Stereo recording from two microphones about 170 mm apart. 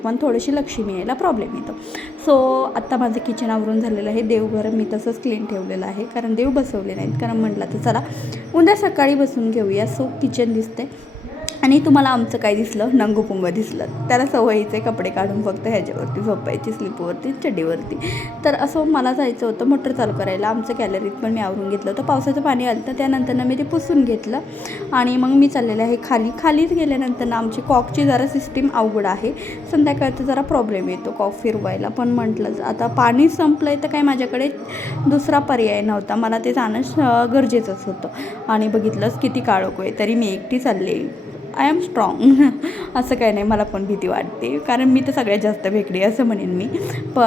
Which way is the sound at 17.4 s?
15° left (ahead or behind).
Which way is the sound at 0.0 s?
10° left (ahead or behind).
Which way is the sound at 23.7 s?
15° left (ahead or behind).